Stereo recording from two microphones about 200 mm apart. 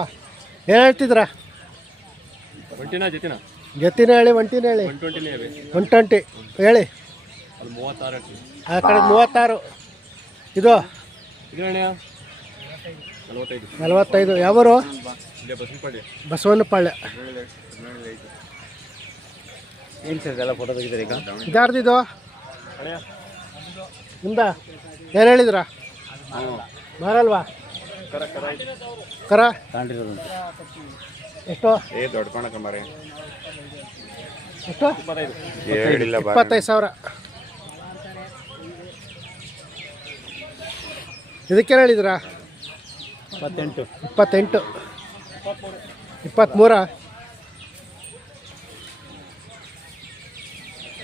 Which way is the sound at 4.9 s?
55° right (ahead or behind).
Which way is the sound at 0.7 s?
5° right (ahead or behind).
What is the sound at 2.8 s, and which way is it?
Speech, 55° right (ahead or behind).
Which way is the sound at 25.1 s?
Centre (ahead or behind).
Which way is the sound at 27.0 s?
Centre (ahead or behind).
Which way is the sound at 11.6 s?
60° right (ahead or behind).